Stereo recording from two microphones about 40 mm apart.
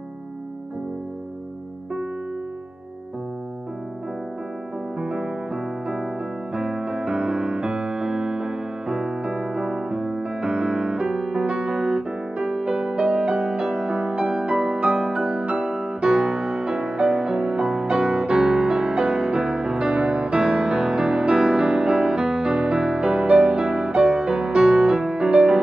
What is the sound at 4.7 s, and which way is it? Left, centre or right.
Music, centre.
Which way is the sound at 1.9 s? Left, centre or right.
Right.